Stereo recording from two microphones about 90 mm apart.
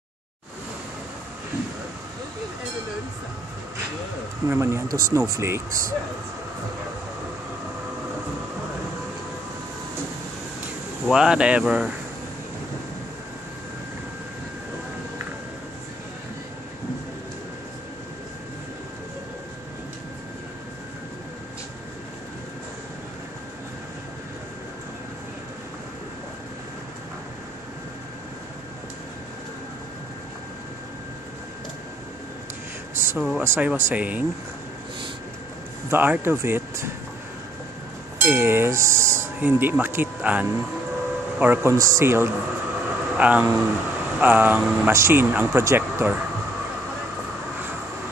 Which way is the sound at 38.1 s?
20° right (ahead or behind).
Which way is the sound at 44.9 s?
30° right (ahead or behind).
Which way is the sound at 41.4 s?
25° right (ahead or behind).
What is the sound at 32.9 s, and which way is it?
Speech, 25° right (ahead or behind).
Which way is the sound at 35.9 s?
25° right (ahead or behind).